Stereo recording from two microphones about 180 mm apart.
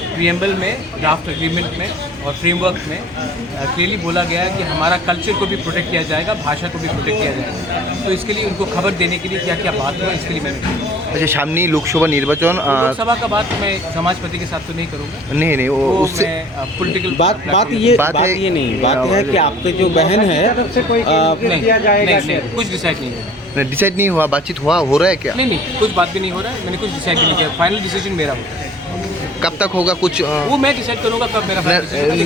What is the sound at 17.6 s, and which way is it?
Speech, 35° left (ahead or behind).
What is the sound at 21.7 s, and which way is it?
Speech, 55° left (ahead or behind).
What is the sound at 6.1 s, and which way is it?
Speech, 15° right (ahead or behind).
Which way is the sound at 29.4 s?
5° right (ahead or behind).